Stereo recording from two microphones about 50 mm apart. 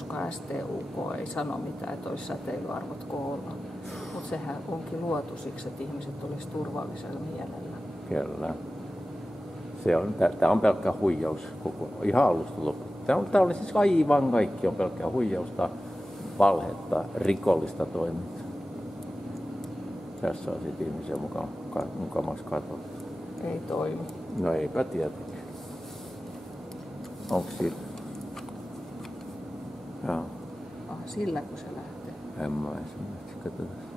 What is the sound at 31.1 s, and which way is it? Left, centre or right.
Speech, centre.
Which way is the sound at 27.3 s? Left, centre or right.
Centre.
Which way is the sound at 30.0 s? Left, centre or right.
Centre.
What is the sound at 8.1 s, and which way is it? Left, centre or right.
Speech, centre.